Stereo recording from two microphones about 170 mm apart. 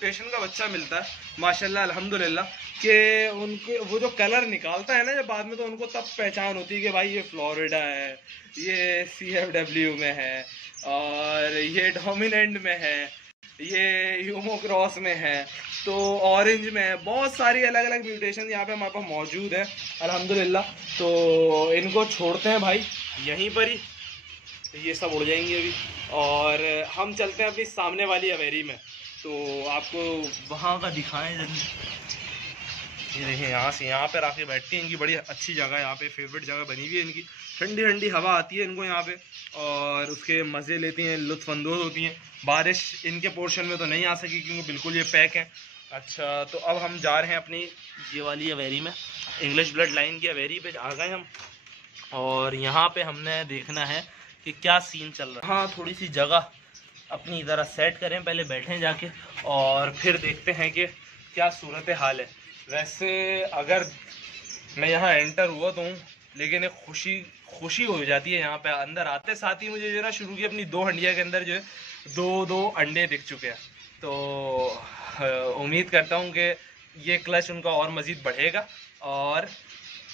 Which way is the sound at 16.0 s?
20° right (ahead or behind).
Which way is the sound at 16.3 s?
Centre (ahead or behind).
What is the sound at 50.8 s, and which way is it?
Speech, 10° right (ahead or behind).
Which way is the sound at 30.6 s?
5° left (ahead or behind).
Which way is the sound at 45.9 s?
25° left (ahead or behind).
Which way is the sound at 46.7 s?
10° left (ahead or behind).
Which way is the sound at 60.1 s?
5° left (ahead or behind).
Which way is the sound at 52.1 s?
10° left (ahead or behind).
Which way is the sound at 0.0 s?
5° left (ahead or behind).